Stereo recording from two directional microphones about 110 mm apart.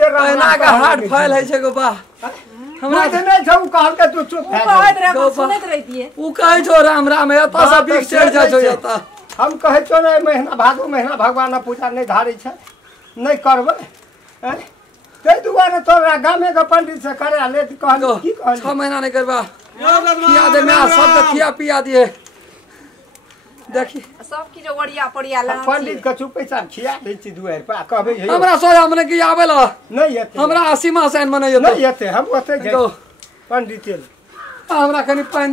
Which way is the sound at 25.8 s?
10° left (ahead or behind).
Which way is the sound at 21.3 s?
5° left (ahead or behind).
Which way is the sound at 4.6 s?
10° right (ahead or behind).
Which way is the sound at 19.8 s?
35° left (ahead or behind).